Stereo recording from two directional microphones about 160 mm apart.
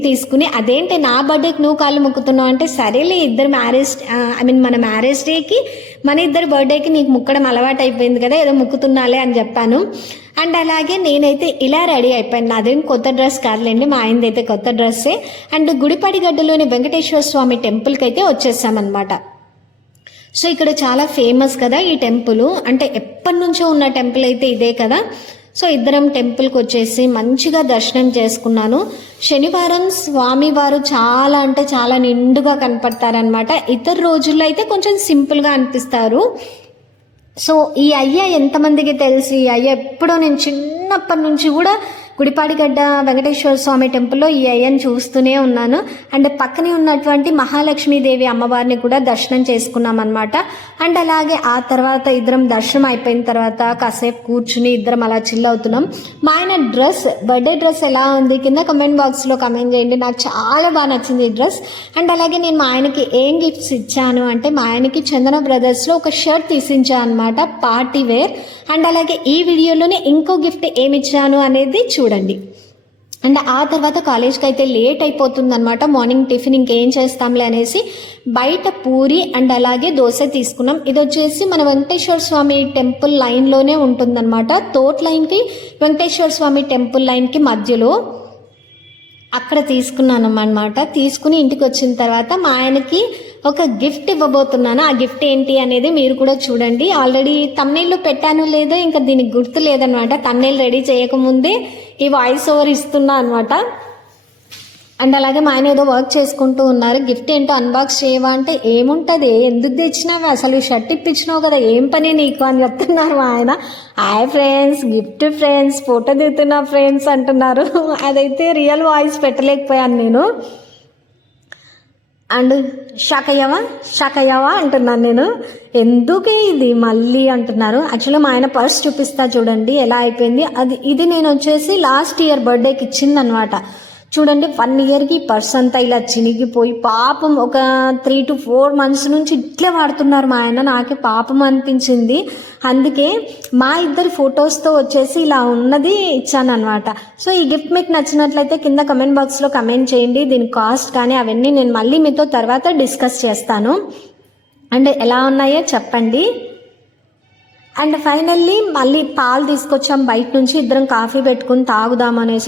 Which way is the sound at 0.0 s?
35° left (ahead or behind).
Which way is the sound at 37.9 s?
15° left (ahead or behind).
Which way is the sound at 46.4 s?
20° left (ahead or behind).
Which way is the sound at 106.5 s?
30° left (ahead or behind).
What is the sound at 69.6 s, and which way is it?
A woman's voice, 35° left (ahead or behind).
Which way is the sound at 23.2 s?
40° left (ahead or behind).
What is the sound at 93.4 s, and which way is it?
A woman's voice, 30° left (ahead or behind).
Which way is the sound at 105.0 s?
25° left (ahead or behind).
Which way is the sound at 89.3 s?
30° left (ahead or behind).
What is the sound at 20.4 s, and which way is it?
A woman's voice, 40° left (ahead or behind).